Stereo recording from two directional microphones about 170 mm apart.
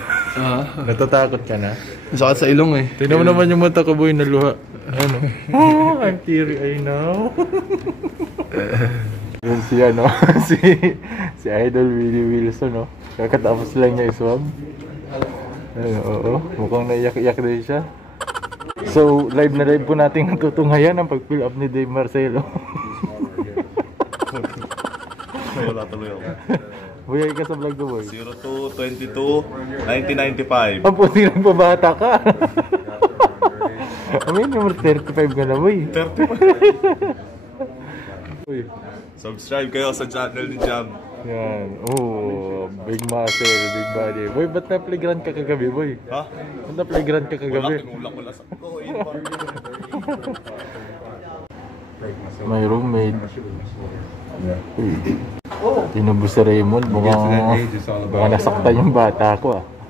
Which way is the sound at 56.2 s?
25° right (ahead or behind).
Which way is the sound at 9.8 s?
20° right (ahead or behind).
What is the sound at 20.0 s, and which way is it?
Speech, 15° right (ahead or behind).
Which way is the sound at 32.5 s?
20° right (ahead or behind).